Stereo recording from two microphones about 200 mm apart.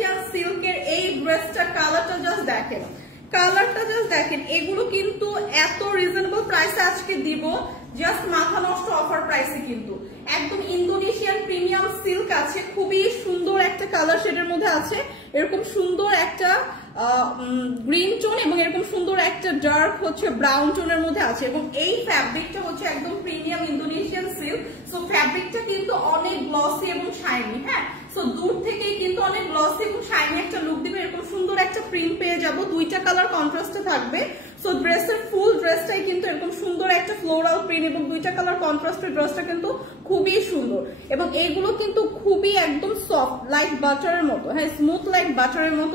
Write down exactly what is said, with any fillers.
সিল্কের এই ড্রেসটা কালারটা জাস্ট দেখেন, কালারটা জাস্ট দেখেন। এগুলো কিন্তু এত রিজনেবল প্রাইসে আজকে দিব, জাস্ট মাথা নষ্ট অফার প্রাইসে কিন্তু। একদম ইন্দোনেশিয়ান প্রিমিয়াম সিল্ক আছে, খুবই সুন্দর একটা কালার শেডের মধ্যে আছে, এরকম সুন্দর একটা গ্রিন টোন এবং এরকম সুন্দর একটা ডার্ক হচ্ছে ব্রাউন টোনের মধ্যে আছে। এবং এই ফ্যাব্রিকটা হচ্ছে একদম প্রিমিয়াম ইন্দোনেশিয়ান সিল্ক। সো ফ্যাব্রিকটা কিন্তু অনেক গ্লসি এবং শাইনি। হ্যাঁ, সো দূর থেকে কিন্তু অনেক গ্লসি এবং শাইনি একটা লুক দিবে। এরকম সুন্দর একটা প্রিন্ট পেয়ে যাবো, দুইটা কালার কন্ট্রাস্টে থাকবে। সো ড্রেসের ফুল ড্রেসটাই কিন্তু এরকম সুন্দর একটা ফ্লোরাল প্রিন্ট এবং দুইটা কালার কন্ট্রাস্টের ড্রেসটা কিন্তু খুবই সুন্দর। এবং এইগুলো কিন্তু খুবই একদম সফট লাইক বাটারের মতো, হ্যাঁ স্মুথ লাইক বাটারের মতো।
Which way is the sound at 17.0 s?
20° left (ahead or behind).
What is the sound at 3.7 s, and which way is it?
A woman's voice, 10° left (ahead or behind).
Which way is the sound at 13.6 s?
20° left (ahead or behind).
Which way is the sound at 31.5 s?
80° left.